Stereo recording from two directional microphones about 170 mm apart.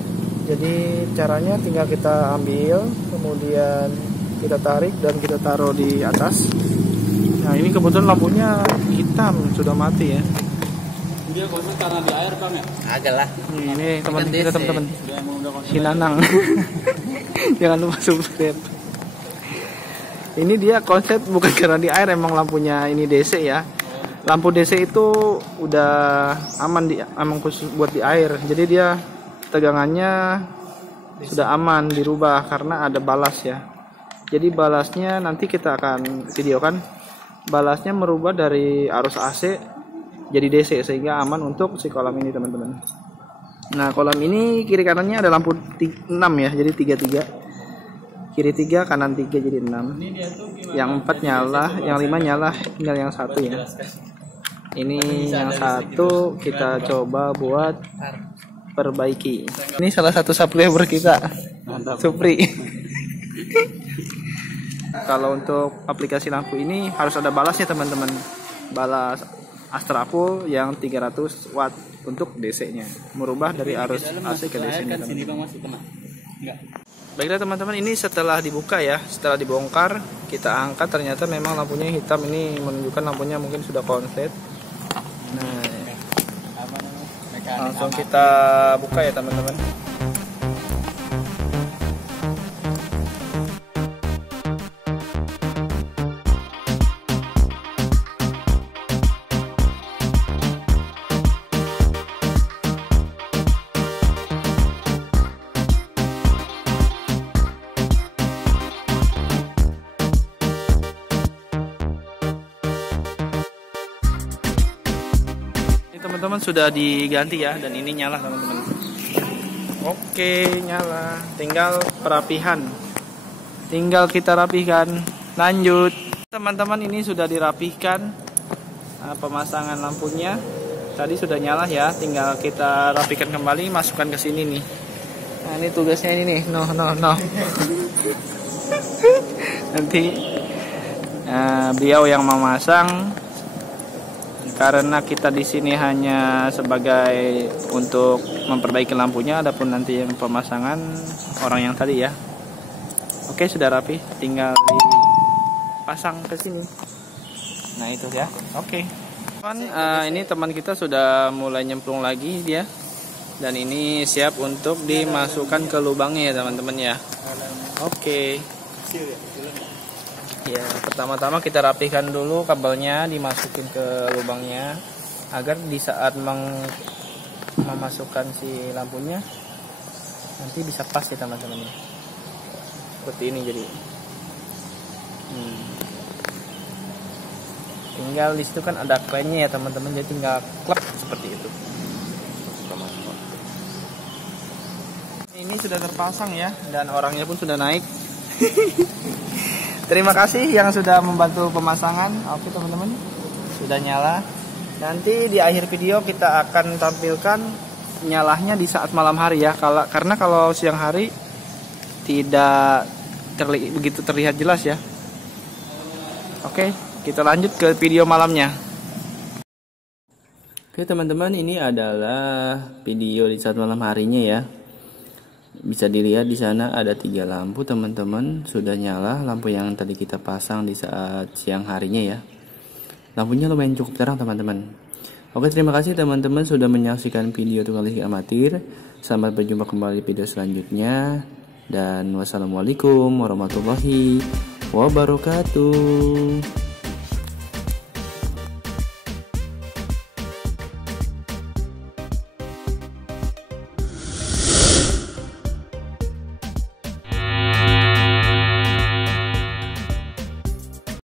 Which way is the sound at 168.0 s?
10° right (ahead or behind).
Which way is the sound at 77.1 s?
5° right (ahead or behind).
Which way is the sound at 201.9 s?
30° right (ahead or behind).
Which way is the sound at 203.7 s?
25° right (ahead or behind).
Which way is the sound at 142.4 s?
Centre (ahead or behind).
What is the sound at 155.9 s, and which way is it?
Speech, 5° right (ahead or behind).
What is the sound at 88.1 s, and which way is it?
Speech, centre (ahead or behind).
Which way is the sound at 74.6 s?
70° right (ahead or behind).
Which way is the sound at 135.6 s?
20° right (ahead or behind).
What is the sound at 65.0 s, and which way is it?
Speech, centre (ahead or behind).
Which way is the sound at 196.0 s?
15° right (ahead or behind).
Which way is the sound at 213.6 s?
Centre (ahead or behind).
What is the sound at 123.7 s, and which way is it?
Speech, 5° right (ahead or behind).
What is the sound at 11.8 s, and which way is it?
Speech, 30° right (ahead or behind).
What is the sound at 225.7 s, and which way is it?
Speech, 15° left (ahead or behind).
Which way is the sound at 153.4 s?
10° right (ahead or behind).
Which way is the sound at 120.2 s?
10° right (ahead or behind).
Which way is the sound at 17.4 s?
5° right (ahead or behind).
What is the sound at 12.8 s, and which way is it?
Speech, 55° right (ahead or behind).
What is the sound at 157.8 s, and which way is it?
Speech, 20° right (ahead or behind).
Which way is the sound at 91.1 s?
Centre (ahead or behind).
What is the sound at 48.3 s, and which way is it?
Speech, 10° right (ahead or behind).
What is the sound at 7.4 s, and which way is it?
Speech, 5° right (ahead or behind).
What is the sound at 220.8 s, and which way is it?
Speech, 15° left (ahead or behind).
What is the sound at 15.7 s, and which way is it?
Speech, centre (ahead or behind).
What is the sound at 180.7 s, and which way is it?
Speech, 15° right (ahead or behind).